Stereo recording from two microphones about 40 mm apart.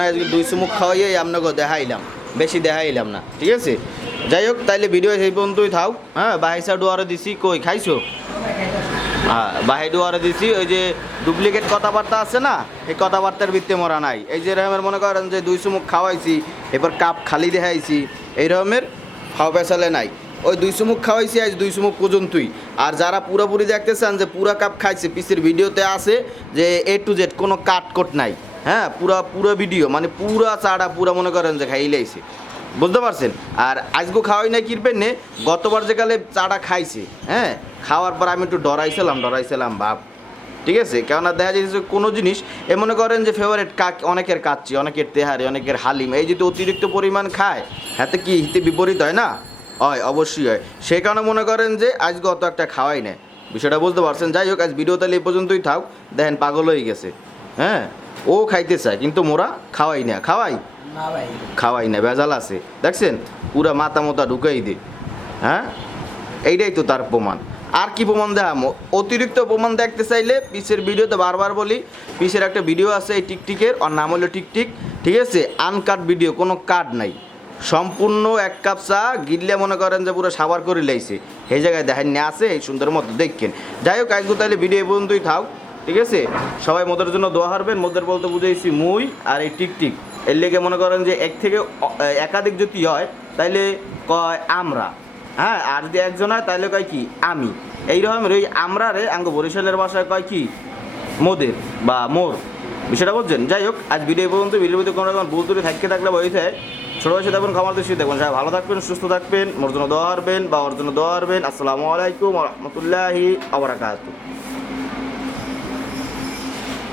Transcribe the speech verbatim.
দুই চুমুক খাওয়াইয়াই আপনাকে দেখাইলাম, বেশি দেখাইলাম না, ঠিক আছে। যাই হোক, তাইলে ভিডিও সেই পর্যন্তই থাও। হ্যাঁ, বাহিসা ডুয়ারে দিছি, কই খাইছো? হ্যাঁ, বাহি ডুয়ারে দিছি। ওই যে ডুপ্লিকেট কথাবার্তা আছে না, এই কথাবার্তার ভিত্তি মরা নাই। এই যে রকমের মনে করেন যে দুই চুমুক খাওয়াইছি, এরপর কাপ খালি দেখাইছি, এই রকমের খাওয়া পেছালে নাই। ওই দুই চুমুক খাওয়াইছি আজ দুই চুমুক পর্যন্তই। আর যারা পুরোপুরি দেখতে চান যে পুরা কাপ খাইছে, পিসের ভিডিওতে আছে যে এ টু জেড, কোনো কাটকট নাই। হ্যাঁ, পুরা পুরো ভিডিও মানে পুরা চাটা পুরা মনে করেন যে খাই লাইছে, বুঝতে পারছেন। আর আজকে খাওয়াই নাই কিরবেন নে, গতবার যে কালে চাটা খাইছে, হ্যাঁ, খাওয়ার পর আমি একটু ডরাইছিলাম ডরাইছিলাম ভাব, ঠিক আছে। কেননা দেখা যাচ্ছে কোনো জিনিস এ মনে করেন যে ফেভারিট কাক অনেকের কাচ্ছি, অনেকের তেহারি, অনেকের হালিম, এই যদি অতিরিক্ত পরিমাণ খায় হাতে কি হিতে বিপরীত হয় না? হয়, অবশ্যই হয়। সেই কারণে মনে করেন যে আজকে অত একটা খাওয়াই নেয়, বিষয়টা বুঝতে পারছেন। যাই হোক, আজ ভিডিও তাহলে এই পর্যন্তই থাক। দেখেন পাগল হয়ে গেছে, হ্যাঁ, ও খাইতে চায় কিন্তু মোরা খাওয়াই না, খাওয়াই খাওয়াই না, ভেজাল আছে দেখছেন, পুরা মাথা মোতা ঢুকাই দে। হ্যাঁ, এইটাই তো তার প্রমাণ। আর কি প্রমাণ দেখামো? অতিরিক্ত প্রমাণ দেখতে চাইলে পিসের ভিডিওতে বারবার বলি, পিসের একটা ভিডিও আছে এই টিকটিকের, ওর নাম হলো টিকটিক, ঠিক আছে। আনকাট ভিডিও, কোনো কাট নাই, সম্পূর্ণ এক কাপ চা গিললে মনে করেন যে পুরো সাবার করে লাইছে, এই জায়গায় দেখেন না আছে এই সুন্দর মতো দেখেন। যাই হোক, আজকে তাহলে ভিডিও এই পর্যন্তই থাক, ঠিক আছে। সবাই মোদের জন্য দোয়া হারবেন। মোদের বলতে বুঝেছি মুই আর এই টিকটিক, এর লেগে মনে করেন যে এক থেকে একাধিক যদি হয় তাইলে কয় আমরা, হ্যাঁ, আর যদি একজন হয় তাহলে কয় কি আমি। এইরকম ওই আমরা রে আঙ্গ বরিশালের ভাষায় কয় কি মোদের বা মোর, বিষয়টা বুঝছেন। যাই হোক, আজ ভিডিও পর্যন্ত। ভিডিওর মধ্যে কোনো রকম ভুল ত্রুটি থাকতে থাকলে বই থাকে, ছোটো বয়সে দেখবেন, খামার দৃষ্টি দেখবেন। সবাই ভালো থাকবেন, সুস্থ থাকবেন, মোর জন্য দোয়া হারবেন বা ওর জন্য দোয়া হারবেন। আসসালামু আলাইকুম ওয়া রাহমাতুল্লাহি ওয়া বারাকাতুহু।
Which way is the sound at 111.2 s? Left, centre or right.
Left.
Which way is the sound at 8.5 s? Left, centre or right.
Centre.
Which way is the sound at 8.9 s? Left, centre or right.
Right.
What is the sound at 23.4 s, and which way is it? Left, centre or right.
A man's voice, centre.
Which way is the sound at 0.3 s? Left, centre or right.
Centre.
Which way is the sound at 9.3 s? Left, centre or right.
Centre.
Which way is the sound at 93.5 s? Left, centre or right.
Left.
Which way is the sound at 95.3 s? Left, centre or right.
Left.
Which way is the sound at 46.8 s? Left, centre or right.
Centre.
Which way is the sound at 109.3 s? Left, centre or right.
Left.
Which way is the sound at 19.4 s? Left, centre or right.
Centre.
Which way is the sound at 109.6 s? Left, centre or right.
Left.